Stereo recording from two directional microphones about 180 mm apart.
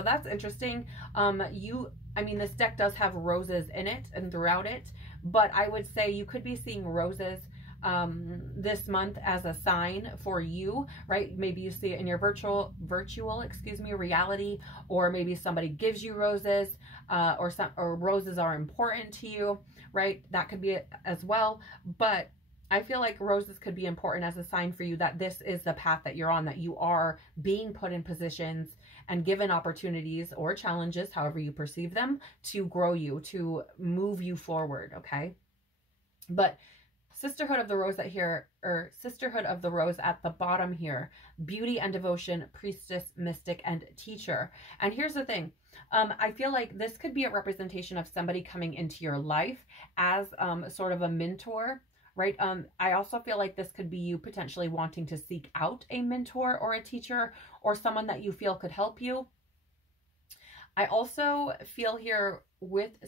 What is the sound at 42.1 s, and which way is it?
A woman's voice, 40° left (ahead or behind).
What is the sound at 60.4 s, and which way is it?
A woman's voice, 35° left (ahead or behind).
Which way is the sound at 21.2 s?
35° left (ahead or behind).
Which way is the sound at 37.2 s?
40° left (ahead or behind).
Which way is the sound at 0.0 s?
35° left (ahead or behind).